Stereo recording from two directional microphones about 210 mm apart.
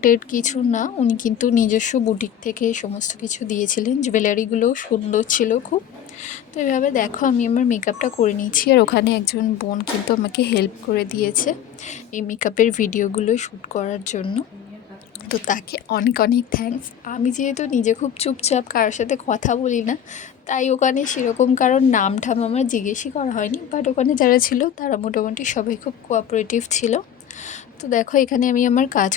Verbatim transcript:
Ted কিছু না, উনি কিন্তু নিজস্ব বুটিক থেকে সমস্ত কিছু দিয়েছিলেন। জুয়েলারিগুলোও সুন্দর ছিল খুব। তো এভাবে দেখো আমি আমার মেকআপটা করে নিয়েছি, আর ওখানে একজন বোন কিন্তু আমাকে হেল্প করে দিয়েছে এই মেকআপের ভিডিওগুলো শ্যুট করার জন্য। তো তাকে অনেক অনেক থ্যাঙ্কস। আমি যেহেতু নিজে খুব চুপচাপ, কারোর সাথে কথা বলি না, তাই ওখানে সেরকম কারোর নাম ঠাম আমার জিজ্ঞেসই করা হয়নি। বাট ওখানে যারা ছিল তারা মোটামুটি সবাই খুব কোঅপারেটিভ ছিল। তো দেখো এখানে আমি আমার কাজ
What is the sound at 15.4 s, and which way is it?
A woman's voice, 45° left (ahead or behind).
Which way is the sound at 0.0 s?
40° left (ahead or behind).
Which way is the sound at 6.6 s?
35° left (ahead or behind).